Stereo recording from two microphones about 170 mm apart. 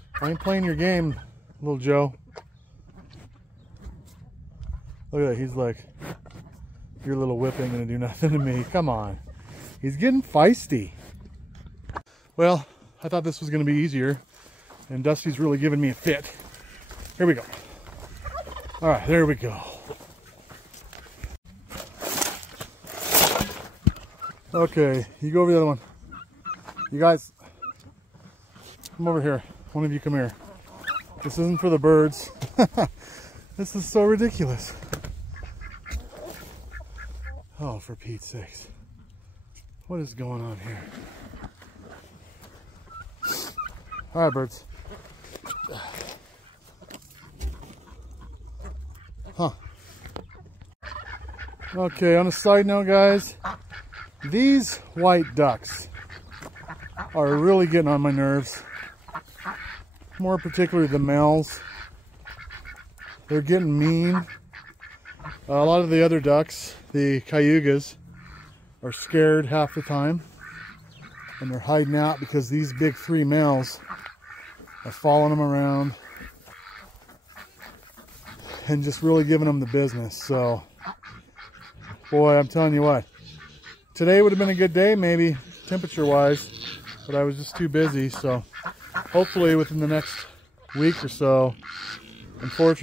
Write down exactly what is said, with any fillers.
I ain't playing your game, little Joe. Look at that. He's like, your little whip ain't gonna do nothing to me. Come on. He's getting feisty. Well, I thought this was gonna be easier, and Dusty's really giving me a fit. Here we go. All right, there we go. Okay, you go over the other one. You guys, come over here. One of you come here. This isn't for the birds. This is so ridiculous. Oh, for Pete's sakes. What is going on here? All right, birds. Huh. Okay, on a side note, guys, these white ducks are really getting on my nerves. More particularly the males. They're getting mean. Uh, a lot of the other ducks, the cayugas, are scared half the time. And they're hiding out because these big three males are following them around and just really giving them the business. So, boy, I'm telling you what. Today would have been a good day, maybe, temperature-wise. But I was just too busy, so hopefully within the next week or so, unfortunately,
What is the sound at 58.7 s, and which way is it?
Duck, 5° left (ahead or behind).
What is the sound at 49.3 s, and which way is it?
Dog, 25° left (ahead or behind).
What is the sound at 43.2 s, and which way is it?
Dog, 20° left (ahead or behind).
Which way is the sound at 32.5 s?
15° right (ahead or behind).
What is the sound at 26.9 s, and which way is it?
Speech, 15° right (ahead or behind).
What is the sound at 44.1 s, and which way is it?
Speech, 20° left (ahead or behind).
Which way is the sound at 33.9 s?
15° right (ahead or behind).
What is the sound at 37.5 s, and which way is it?
Speech, 10° right (ahead or behind).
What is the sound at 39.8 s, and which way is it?
Speech, 10° right (ahead or behind).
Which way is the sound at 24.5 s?
10° right (ahead or behind).